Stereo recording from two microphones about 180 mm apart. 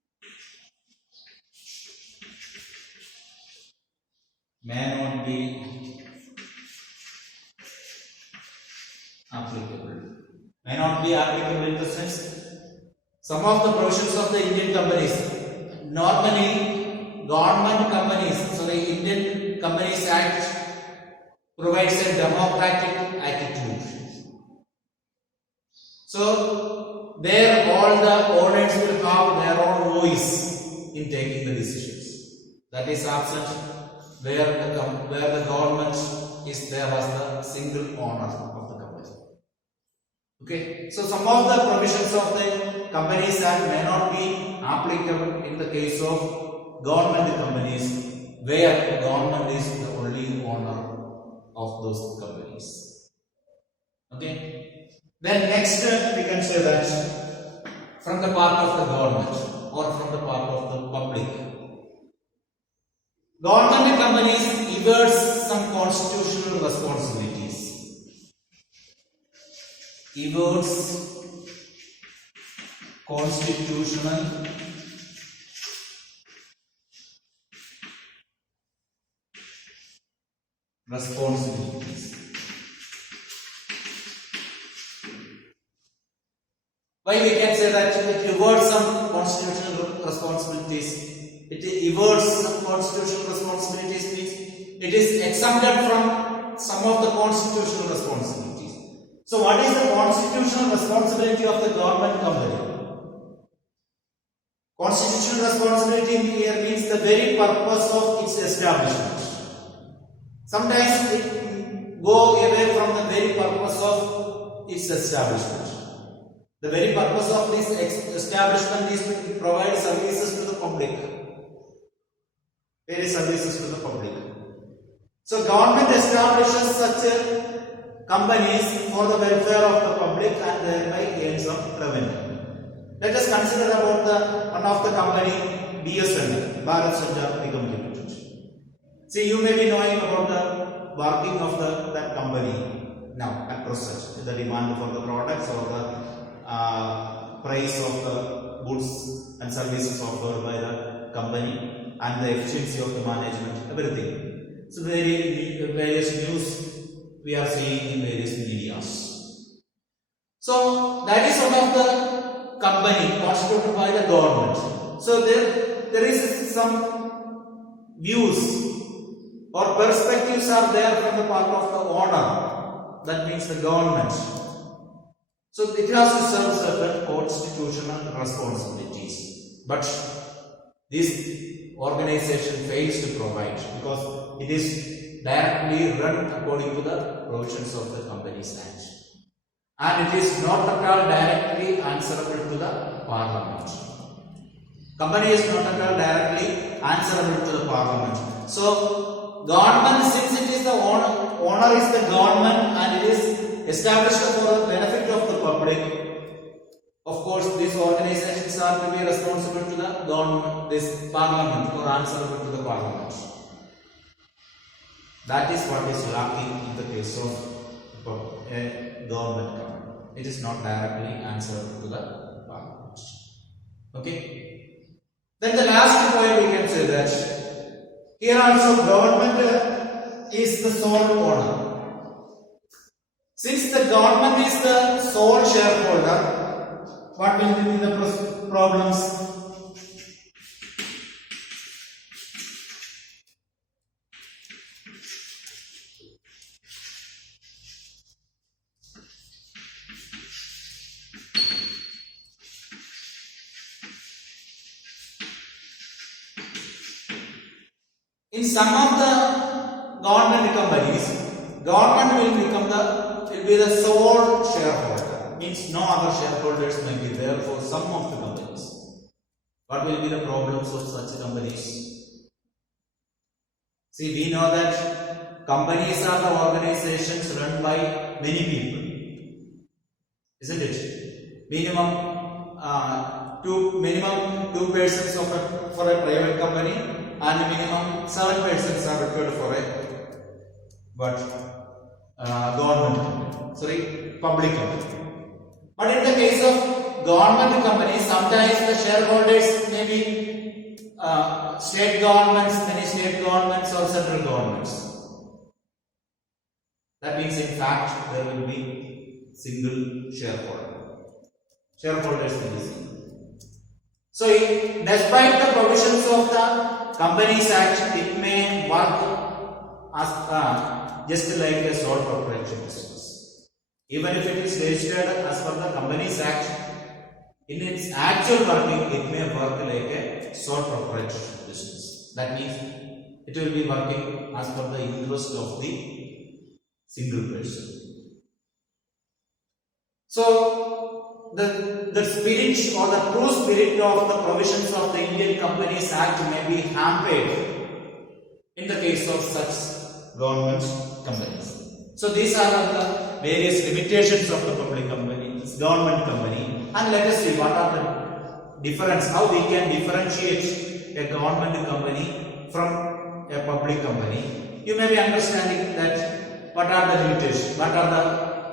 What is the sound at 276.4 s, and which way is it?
A man's voice, 15° left (ahead or behind).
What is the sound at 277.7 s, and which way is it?
Speech, centre (ahead or behind).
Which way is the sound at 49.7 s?
15° left (ahead or behind).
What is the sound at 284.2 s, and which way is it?
Speech, centre (ahead or behind).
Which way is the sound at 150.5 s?
Centre (ahead or behind).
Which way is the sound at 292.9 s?
Centre (ahead or behind).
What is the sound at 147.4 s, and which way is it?
A man's voice, 15° left (ahead or behind).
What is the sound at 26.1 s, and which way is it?
A man's voice, 15° left (ahead or behind).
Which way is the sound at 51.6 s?
Centre (ahead or behind).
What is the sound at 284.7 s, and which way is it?
A man's voice, 15° left (ahead or behind).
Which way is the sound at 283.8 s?
15° left (ahead or behind).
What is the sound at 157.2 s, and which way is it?
A man's voice, 20° left (ahead or behind).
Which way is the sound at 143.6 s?
20° left (ahead or behind).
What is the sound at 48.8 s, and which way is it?
A man's voice, centre (ahead or behind).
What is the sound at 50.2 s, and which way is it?
A man's voice, centre (ahead or behind).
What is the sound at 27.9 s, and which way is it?
Mantra, centre (ahead or behind).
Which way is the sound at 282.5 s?
20° left (ahead or behind).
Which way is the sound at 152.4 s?
15° left (ahead or behind).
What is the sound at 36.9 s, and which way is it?
Mantra, centre (ahead or behind).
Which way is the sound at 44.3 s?
Centre (ahead or behind).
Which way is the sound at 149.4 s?
15° left (ahead or behind).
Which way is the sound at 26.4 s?
Centre (ahead or behind).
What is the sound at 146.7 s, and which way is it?
Mantra, centre (ahead or behind).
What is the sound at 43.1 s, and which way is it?
A man's voice, 20° left (ahead or behind).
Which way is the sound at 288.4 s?
15° left (ahead or behind).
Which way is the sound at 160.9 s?
15° left (ahead or behind).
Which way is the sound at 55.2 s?
15° left (ahead or behind).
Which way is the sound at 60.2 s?
20° left (ahead or behind).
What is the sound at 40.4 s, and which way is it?
A man's voice, 15° left (ahead or behind).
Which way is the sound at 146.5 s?
20° left (ahead or behind).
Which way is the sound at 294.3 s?
Centre (ahead or behind).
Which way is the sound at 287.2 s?
20° left (ahead or behind).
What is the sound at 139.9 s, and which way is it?
Mantra, centre (ahead or behind).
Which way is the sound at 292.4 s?
15° left (ahead or behind).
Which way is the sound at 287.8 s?
Centre (ahead or behind).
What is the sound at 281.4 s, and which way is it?
A man's voice, 15° left (ahead or behind).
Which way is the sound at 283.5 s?
Centre (ahead or behind).